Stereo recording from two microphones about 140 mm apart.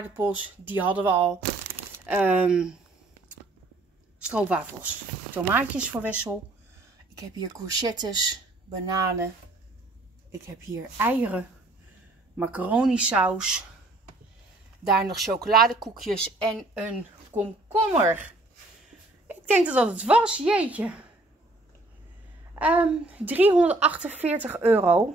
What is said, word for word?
aardappels, die hadden we al. Um, stroopwafels. Tomaatjes voor Wessel. Ik heb hier courgettes, bananen. Ik heb hier eieren. Macaroni saus. Daar nog chocoladekoekjes en een komkommer. Ik denk dat dat het was. Jeetje. Um, driehonderdachtenveertig euro.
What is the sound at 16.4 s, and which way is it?
Speech, 5° left (ahead or behind).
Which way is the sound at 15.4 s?
90° right.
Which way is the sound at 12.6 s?
10° right (ahead or behind).